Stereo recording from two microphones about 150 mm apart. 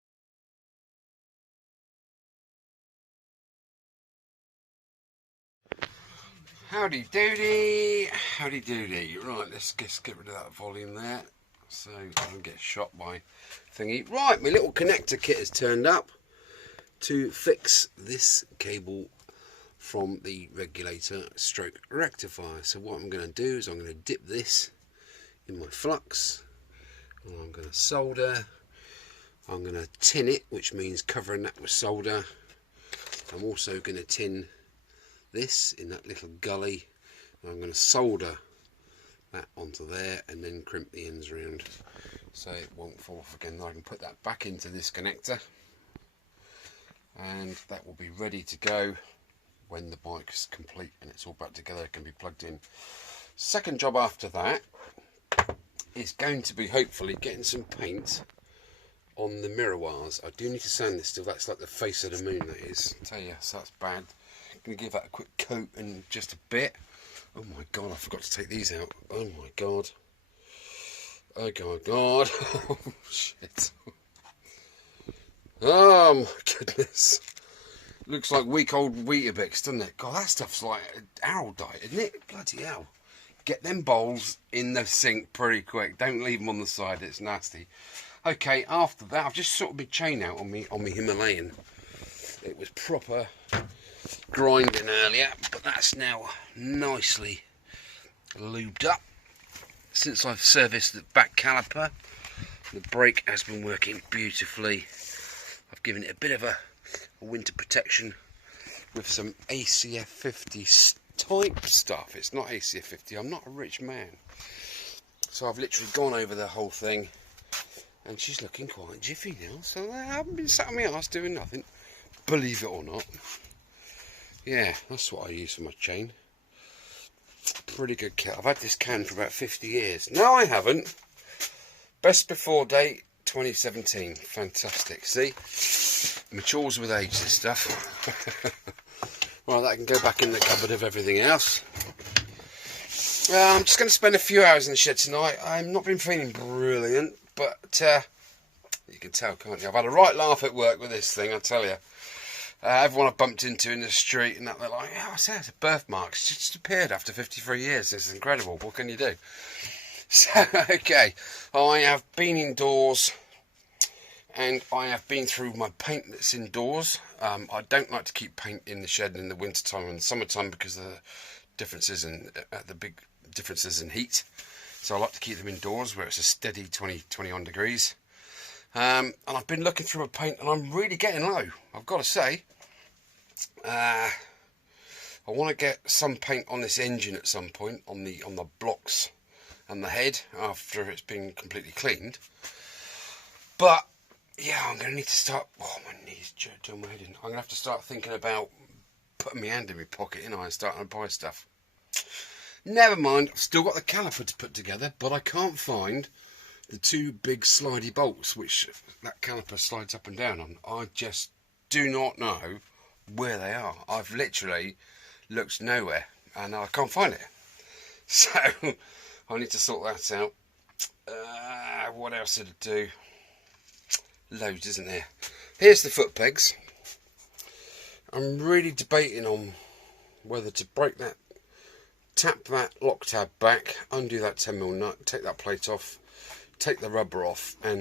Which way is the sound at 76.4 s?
45° left (ahead or behind).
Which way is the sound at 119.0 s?
70° left (ahead or behind).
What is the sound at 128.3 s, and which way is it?
Speech, 15° left (ahead or behind).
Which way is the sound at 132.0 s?
15° left (ahead or behind).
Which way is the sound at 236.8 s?
40° left (ahead or behind).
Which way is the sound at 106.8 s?
25° left (ahead or behind).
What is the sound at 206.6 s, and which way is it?
Speech, 35° left (ahead or behind).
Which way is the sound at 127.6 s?
40° left (ahead or behind).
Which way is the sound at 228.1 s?
35° left (ahead or behind).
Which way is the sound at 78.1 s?
30° left (ahead or behind).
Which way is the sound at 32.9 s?
50° left (ahead or behind).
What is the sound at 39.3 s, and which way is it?
Speech, 45° left (ahead or behind).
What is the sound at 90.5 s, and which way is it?
Speech, 10° left (ahead or behind).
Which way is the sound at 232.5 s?
35° left (ahead or behind).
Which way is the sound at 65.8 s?
10° left (ahead or behind).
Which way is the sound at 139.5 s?
65° left (ahead or behind).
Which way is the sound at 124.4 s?
90° left.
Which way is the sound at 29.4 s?
50° left (ahead or behind).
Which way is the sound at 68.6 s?
85° left.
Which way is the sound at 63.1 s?
35° left (ahead or behind).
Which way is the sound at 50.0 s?
25° left (ahead or behind).